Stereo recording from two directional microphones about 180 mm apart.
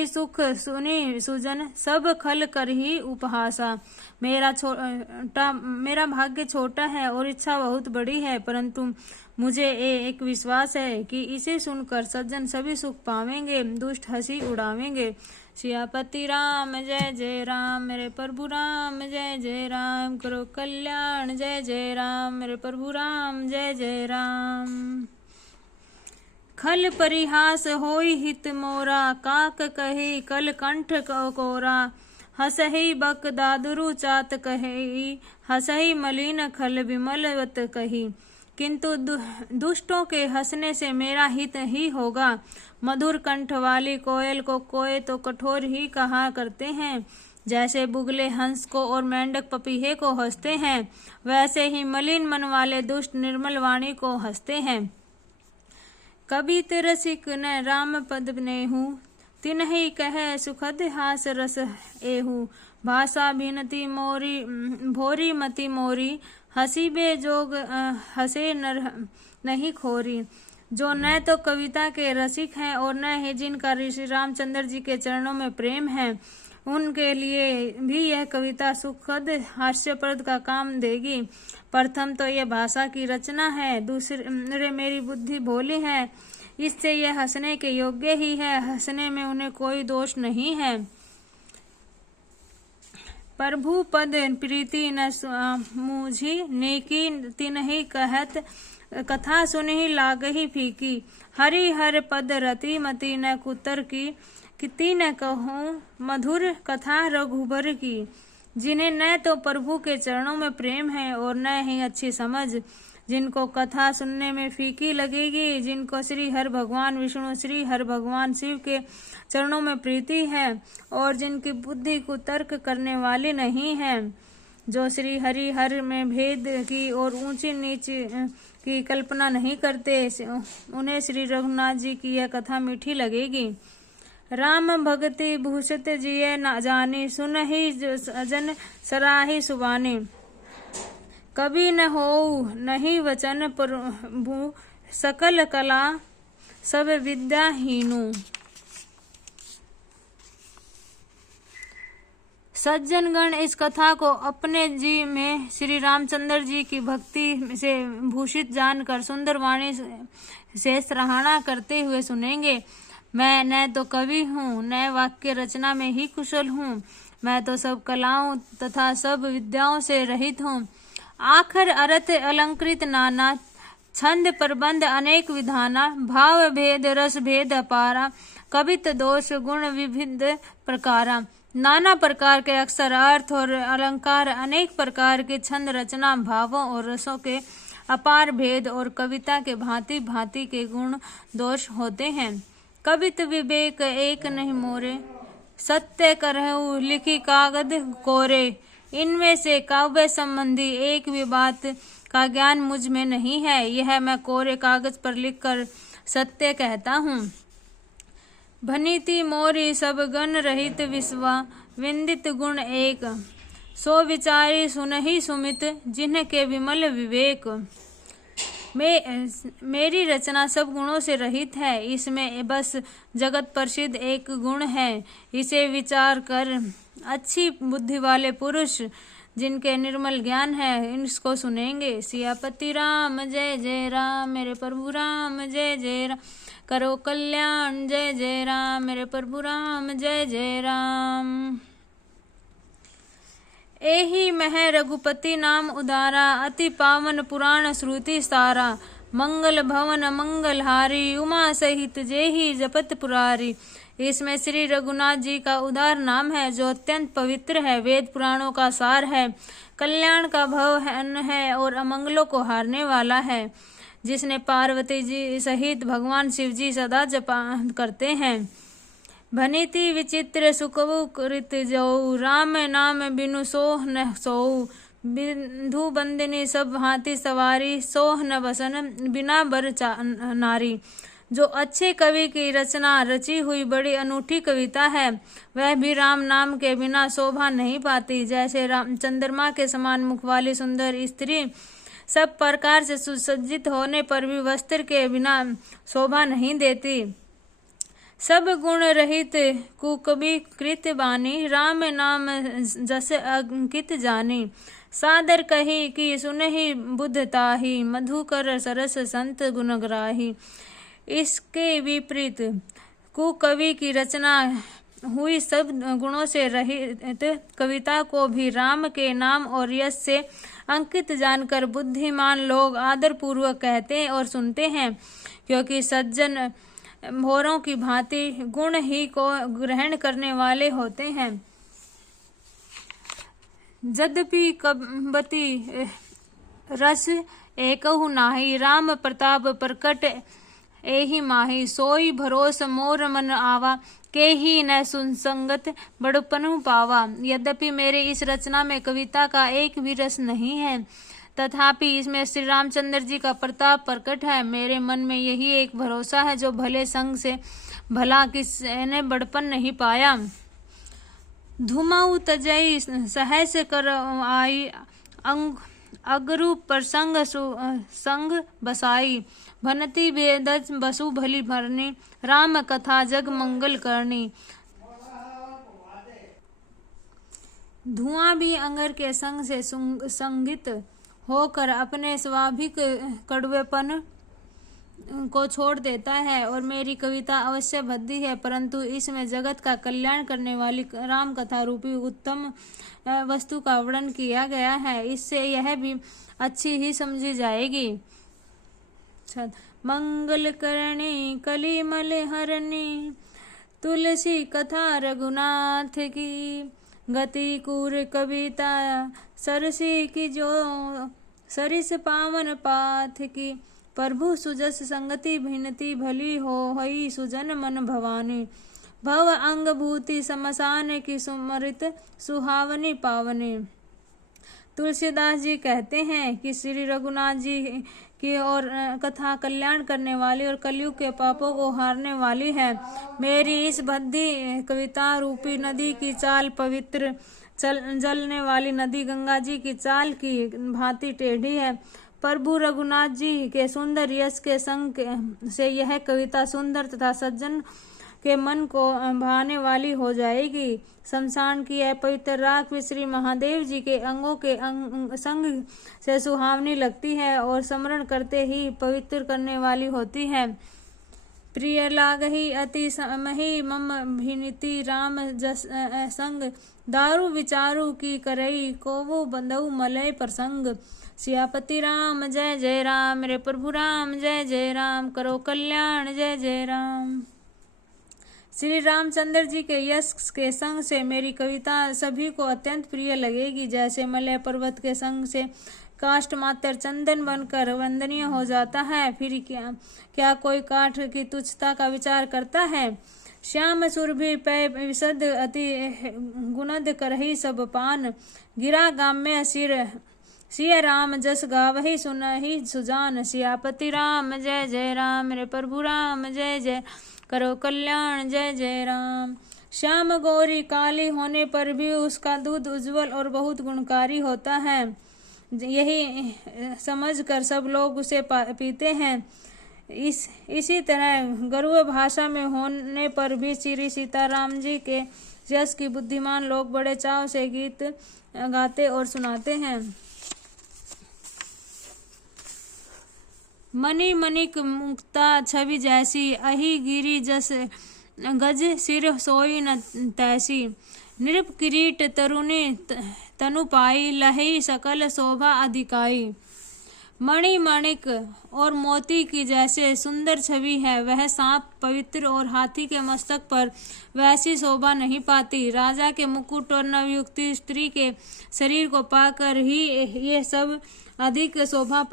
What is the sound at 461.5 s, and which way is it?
A woman's voice, 15° right (ahead or behind).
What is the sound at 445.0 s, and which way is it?
A woman's voice, 20° left (ahead or behind).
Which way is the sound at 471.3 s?
20° right (ahead or behind).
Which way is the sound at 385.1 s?
30° right (ahead or behind).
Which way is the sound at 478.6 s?
15° right (ahead or behind).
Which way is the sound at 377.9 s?
20° right (ahead or behind).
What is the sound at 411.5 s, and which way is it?
A woman's voice, 15° right (ahead or behind).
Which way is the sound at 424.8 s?
15° right (ahead or behind).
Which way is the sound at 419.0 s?
20° right (ahead or behind).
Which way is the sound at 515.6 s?
20° right (ahead or behind).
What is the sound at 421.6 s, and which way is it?
A woman's voice, 20° right (ahead or behind).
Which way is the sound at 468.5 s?
15° right (ahead or behind).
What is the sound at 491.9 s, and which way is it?
A woman's voice, 20° right (ahead or behind).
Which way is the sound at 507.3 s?
Centre (ahead or behind).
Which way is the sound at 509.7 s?
20° right (ahead or behind).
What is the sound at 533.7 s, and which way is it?
Speech, 30° right (ahead or behind).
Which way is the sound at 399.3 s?
15° right (ahead or behind).